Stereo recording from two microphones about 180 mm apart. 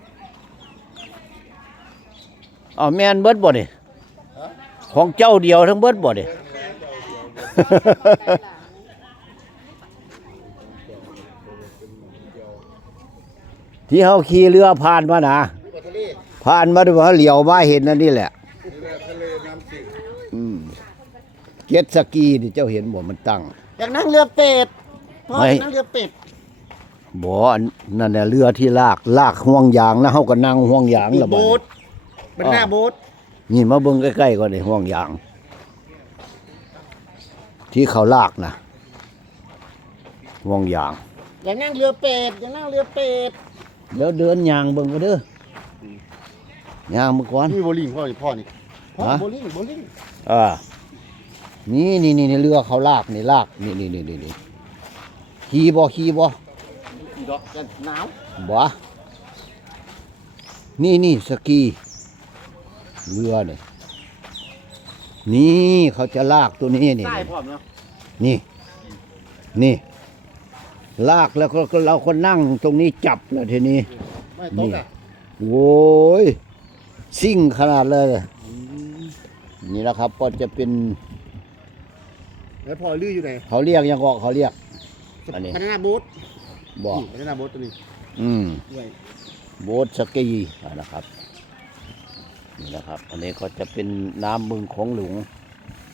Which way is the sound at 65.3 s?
40° right (ahead or behind).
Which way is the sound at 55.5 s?
35° right (ahead or behind).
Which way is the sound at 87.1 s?
70° right (ahead or behind).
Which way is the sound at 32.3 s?
70° left (ahead or behind).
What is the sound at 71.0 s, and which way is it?
Speech, 45° right (ahead or behind).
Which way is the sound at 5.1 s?
10° left (ahead or behind).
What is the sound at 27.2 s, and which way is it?
Speech, centre (ahead or behind).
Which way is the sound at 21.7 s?
40° right (ahead or behind).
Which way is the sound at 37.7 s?
25° left (ahead or behind).